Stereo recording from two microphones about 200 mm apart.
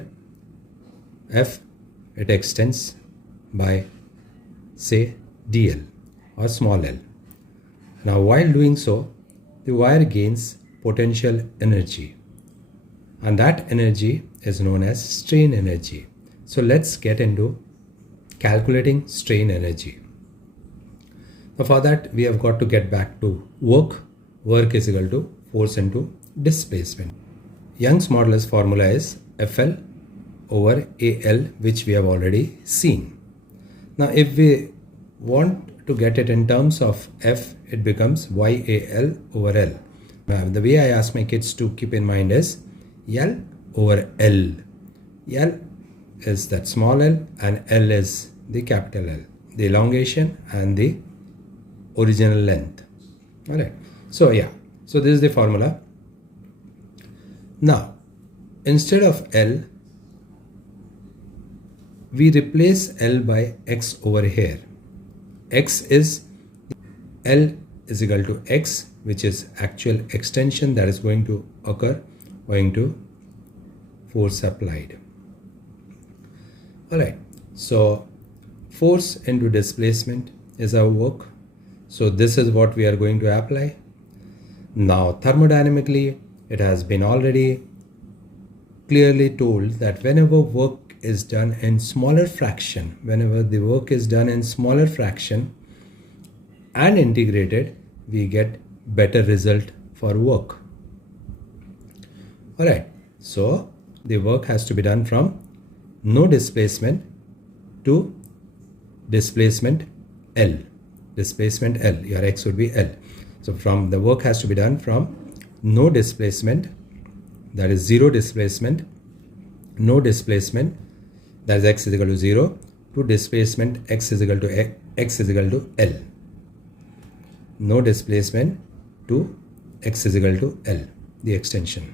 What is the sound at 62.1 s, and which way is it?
Speech, 50° left (ahead or behind).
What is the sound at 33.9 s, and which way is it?
Speech, 50° left (ahead or behind).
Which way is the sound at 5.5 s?
50° left (ahead or behind).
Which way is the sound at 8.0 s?
50° left (ahead or behind).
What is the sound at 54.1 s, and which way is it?
Speech, 50° left (ahead or behind).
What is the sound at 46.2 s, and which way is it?
Speech, 50° left (ahead or behind).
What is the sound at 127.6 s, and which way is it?
Speech, 50° left (ahead or behind).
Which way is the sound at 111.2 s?
50° left (ahead or behind).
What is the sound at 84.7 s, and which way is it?
Speech, 50° left (ahead or behind).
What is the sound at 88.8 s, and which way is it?
Speech, 50° left (ahead or behind).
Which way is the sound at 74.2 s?
50° left (ahead or behind).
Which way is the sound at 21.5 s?
50° left (ahead or behind).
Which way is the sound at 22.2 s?
45° left (ahead or behind).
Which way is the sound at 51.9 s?
50° left (ahead or behind).